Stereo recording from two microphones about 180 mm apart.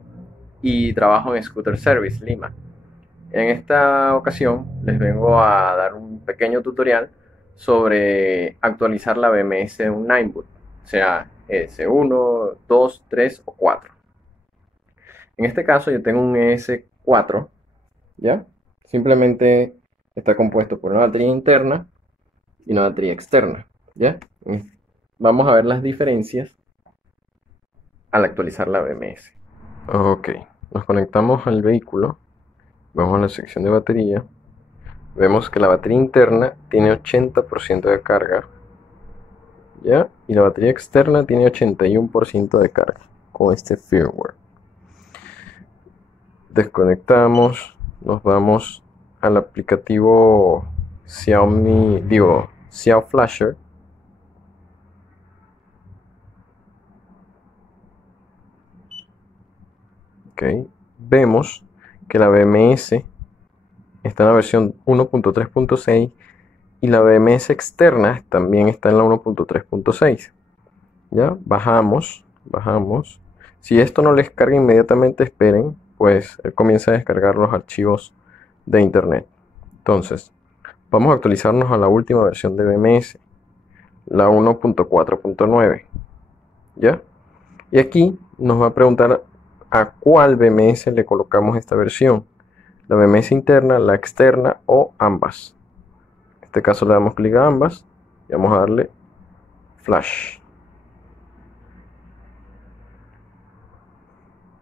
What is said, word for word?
y trabajo en Scooter Service Lima. En esta ocasión les vengo a dar un pequeño tutorial sobre actualizar la B M S de un Ninebot, sea S uno, dos, tres o cuatro. En este caso yo tengo un E S cuatro, ¿ya? Simplemente está compuesto por una batería interna y una batería externa, ¿ya? Vamos a ver las diferencias al actualizar la B M S. Ok, nos conectamos al vehículo, vamos a la sección de batería, vemos que la batería interna tiene ochenta por ciento de carga, ¿ya? Y la batería externa tiene ochenta y uno por ciento de carga con este firmware. Desconectamos, nos vamos al aplicativo Xiaomi, digo, Xiao Flasher. Ok, vemos que la B M S está en la versión uno punto tres punto seis y la B M S externa también está en la uno punto tres punto seis. Ya, bajamos, bajamos. Si esto no les carga inmediatamente, esperen, pues él comienza a descargar los archivos de internet. Entonces, vamos a actualizarnos a la última versión de B M S, la uno punto cuatro punto nueve. ¿Ya? Y aquí nos va a preguntar a cuál B M S le colocamos esta versión, la B M S interna, la externa o ambas. En este caso le damos clic a ambas y vamos a darle Flash.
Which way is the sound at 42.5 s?
35° left (ahead or behind).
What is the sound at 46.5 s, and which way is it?
Speech, 10° left (ahead or behind).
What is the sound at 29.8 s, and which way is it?
Speech, centre (ahead or behind).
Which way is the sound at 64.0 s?
5° left (ahead or behind).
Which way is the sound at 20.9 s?
40° right (ahead or behind).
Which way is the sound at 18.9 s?
40° right (ahead or behind).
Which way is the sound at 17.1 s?
25° right (ahead or behind).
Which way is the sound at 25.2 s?
30° right (ahead or behind).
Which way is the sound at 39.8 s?
5° left (ahead or behind).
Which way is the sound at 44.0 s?
5° left (ahead or behind).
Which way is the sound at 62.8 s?
5° left (ahead or behind).